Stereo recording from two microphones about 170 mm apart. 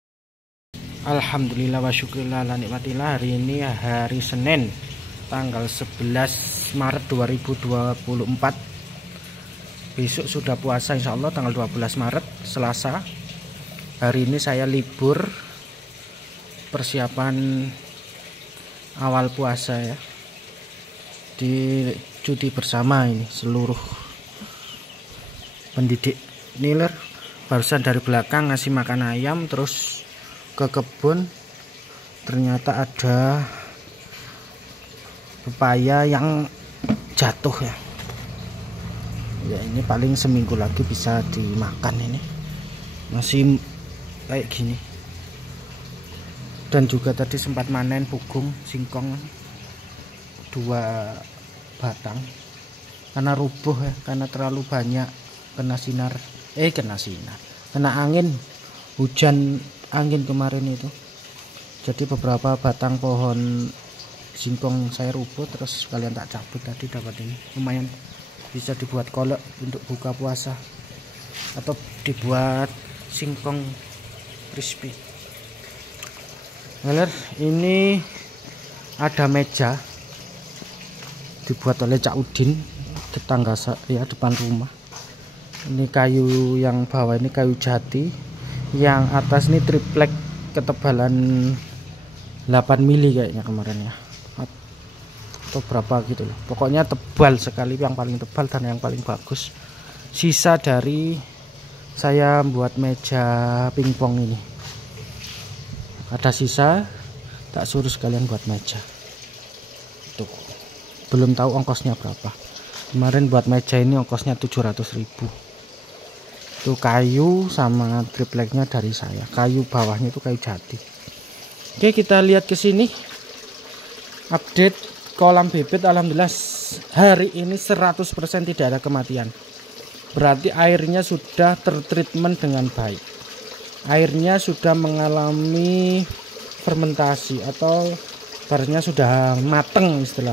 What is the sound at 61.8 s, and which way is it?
Speech, 35° right (ahead or behind).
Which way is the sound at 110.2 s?
40° right (ahead or behind).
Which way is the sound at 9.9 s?
10° right (ahead or behind).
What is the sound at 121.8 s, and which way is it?
Speech, 40° right (ahead or behind).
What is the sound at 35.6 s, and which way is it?
Speech, 15° right (ahead or behind).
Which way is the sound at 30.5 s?
20° right (ahead or behind).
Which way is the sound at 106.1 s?
30° right (ahead or behind).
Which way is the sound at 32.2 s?
15° right (ahead or behind).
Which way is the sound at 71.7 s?
15° right (ahead or behind).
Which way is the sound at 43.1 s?
40° right (ahead or behind).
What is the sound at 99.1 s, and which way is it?
Speech, 5° right (ahead or behind).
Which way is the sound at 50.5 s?
15° right (ahead or behind).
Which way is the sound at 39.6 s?
20° right (ahead or behind).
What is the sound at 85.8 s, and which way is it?
Speech, 20° right (ahead or behind).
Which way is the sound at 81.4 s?
15° right (ahead or behind).